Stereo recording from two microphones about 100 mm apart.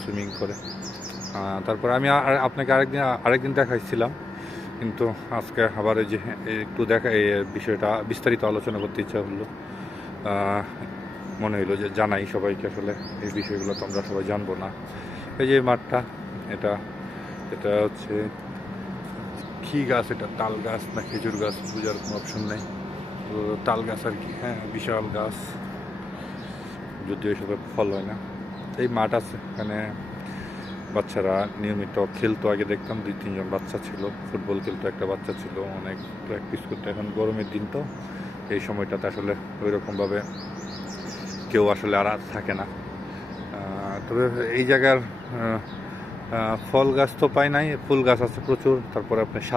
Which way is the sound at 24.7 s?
20° left (ahead or behind).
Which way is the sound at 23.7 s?
5° left (ahead or behind).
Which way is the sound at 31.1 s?
5° right (ahead or behind).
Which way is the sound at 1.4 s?
5° right (ahead or behind).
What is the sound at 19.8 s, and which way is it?
Speech, 5° left (ahead or behind).